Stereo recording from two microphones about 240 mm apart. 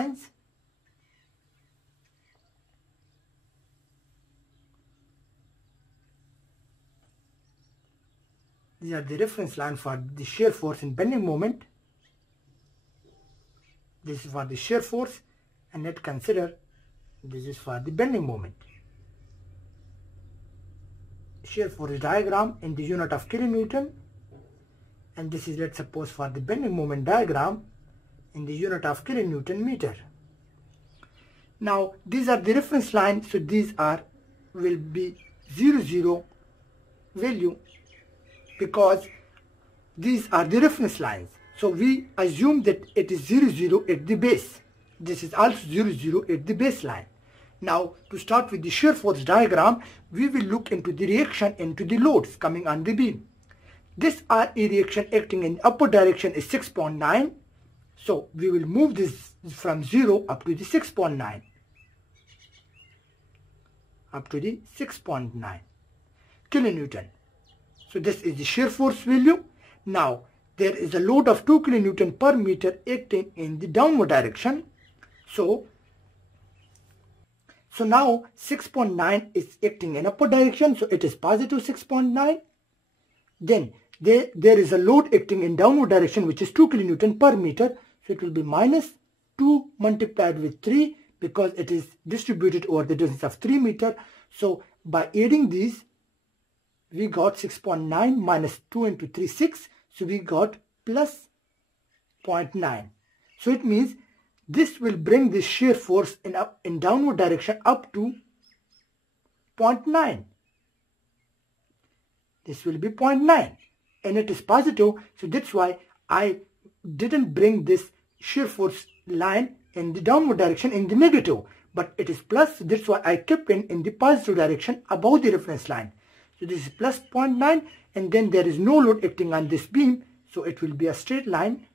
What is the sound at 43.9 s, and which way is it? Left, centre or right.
Speech, centre.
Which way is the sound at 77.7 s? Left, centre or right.
Centre.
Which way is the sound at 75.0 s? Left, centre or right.
Centre.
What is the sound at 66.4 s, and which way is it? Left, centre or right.
Speech, centre.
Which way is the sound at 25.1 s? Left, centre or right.
Centre.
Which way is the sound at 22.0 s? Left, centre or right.
Centre.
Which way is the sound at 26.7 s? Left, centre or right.
Centre.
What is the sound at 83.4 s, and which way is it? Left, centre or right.
Speech, centre.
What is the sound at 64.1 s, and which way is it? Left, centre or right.
Speech, centre.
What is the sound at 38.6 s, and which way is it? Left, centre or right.
Speech, centre.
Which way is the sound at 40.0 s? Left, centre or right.
Centre.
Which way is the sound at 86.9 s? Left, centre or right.
Centre.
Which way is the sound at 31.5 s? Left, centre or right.
Centre.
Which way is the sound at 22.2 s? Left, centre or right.
Centre.